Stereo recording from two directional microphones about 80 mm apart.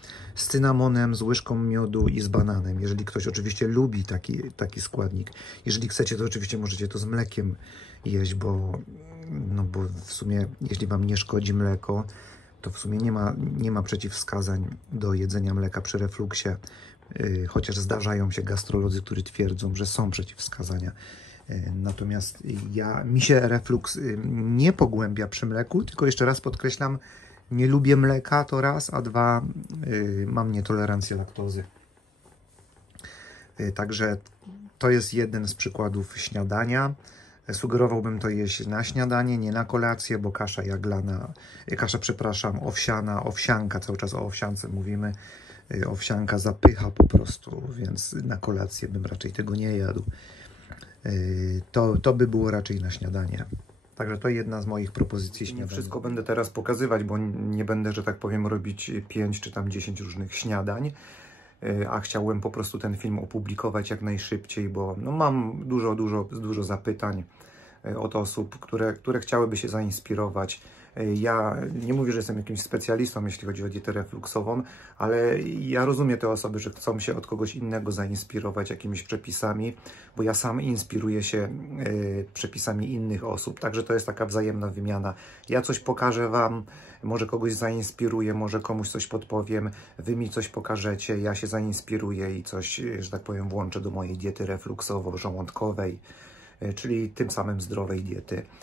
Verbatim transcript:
z cynamonem, z łyżką miodu i z bananem. Jeżeli ktoś oczywiście lubi taki, taki składnik. Jeżeli chcecie, to oczywiście możecie to z mlekiem jeść, bo, no bo w sumie jeśli Wam nie szkodzi mleko, to w sumie nie ma, nie ma przeciwwskazań do jedzenia mleka przy refluksie, yy, chociaż zdarzają się gastrolodzy, którzy twierdzą, że są przeciwwskazania. Yy, natomiast ja, mi się refluks yy, nie pogłębia przy mleku, tylko jeszcze raz podkreślam, nie lubię mleka, to raz, a dwa, yy, mam nietolerancję laktozy. Yy, także to jest jeden z przykładów śniadania. Sugerowałbym to jeść na śniadanie, nie na kolację, bo kasza jaglana, kasza, przepraszam, owsiana, owsianka, cały czas o owsiance mówimy, owsianka zapycha po prostu, więc na kolację bym raczej tego nie jadł. To, to by było raczej na śniadanie. Także to jedna z moich propozycji śniadania. Nie wszystko będę teraz pokazywać, bo nie będę, że tak powiem, robić pięć czy tam dziesięć różnych śniadań. A chciałem po prostu ten film opublikować jak najszybciej, bo no mam dużo, dużo, dużo zapytań od osób, które, które chciałyby się zainspirować. Ja nie mówię, że jestem jakimś specjalistą, jeśli chodzi o dietę refluksową, ale ja rozumiem te osoby, że chcą się od kogoś innego zainspirować jakimiś przepisami, bo ja sam inspiruję się przepisami innych osób, także to jest taka wzajemna wymiana. Ja coś pokażę Wam, może kogoś zainspiruję, może komuś coś podpowiem, Wy mi coś pokażecie, ja się zainspiruję i coś, że tak powiem, włączę do mojej diety refluksowo-żołądkowej, czyli tym samym zdrowej diety.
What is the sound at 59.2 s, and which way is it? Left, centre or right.
Speech, centre.